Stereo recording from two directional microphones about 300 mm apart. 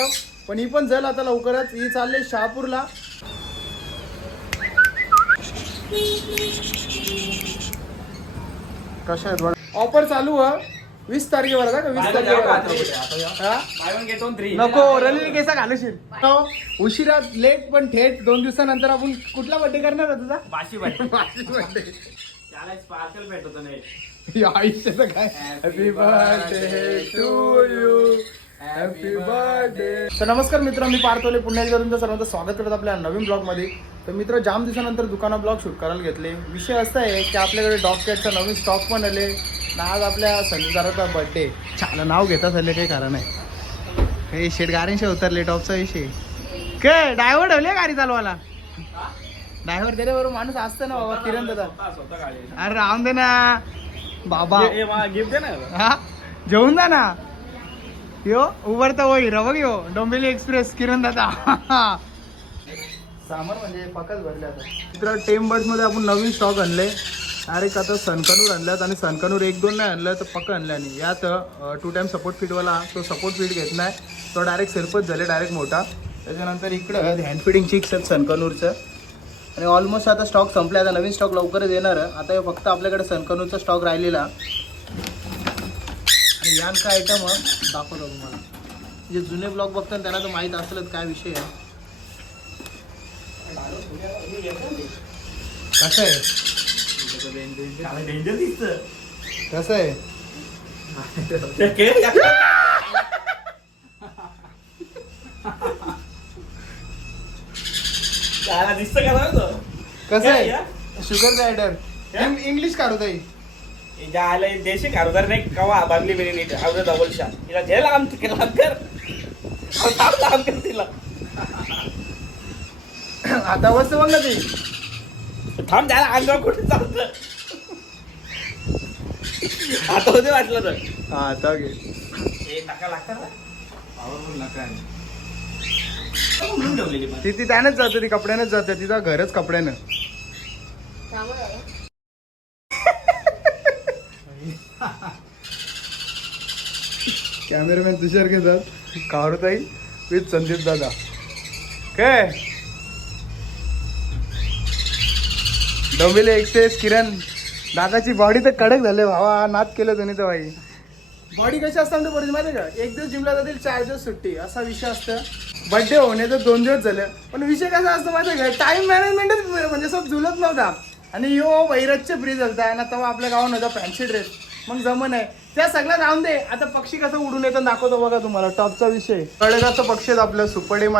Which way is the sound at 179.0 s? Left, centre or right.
Centre.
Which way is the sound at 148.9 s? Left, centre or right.
Centre.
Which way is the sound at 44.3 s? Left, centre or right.
Centre.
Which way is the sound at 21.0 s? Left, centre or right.
Left.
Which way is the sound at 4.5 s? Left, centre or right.
Centre.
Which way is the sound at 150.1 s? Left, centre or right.
Centre.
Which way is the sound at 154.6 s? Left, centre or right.
Centre.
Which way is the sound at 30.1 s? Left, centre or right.
Centre.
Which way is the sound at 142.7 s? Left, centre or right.
Centre.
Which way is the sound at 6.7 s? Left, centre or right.
Centre.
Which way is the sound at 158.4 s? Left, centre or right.
Centre.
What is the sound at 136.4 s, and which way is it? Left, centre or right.
Speech, centre.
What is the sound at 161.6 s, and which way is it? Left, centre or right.
Speech, centre.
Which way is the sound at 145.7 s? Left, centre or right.
Centre.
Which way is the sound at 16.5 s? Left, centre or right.
Centre.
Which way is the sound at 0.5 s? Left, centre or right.
Centre.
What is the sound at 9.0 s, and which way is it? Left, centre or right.
Speech, centre.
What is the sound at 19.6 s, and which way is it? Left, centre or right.
Speech, centre.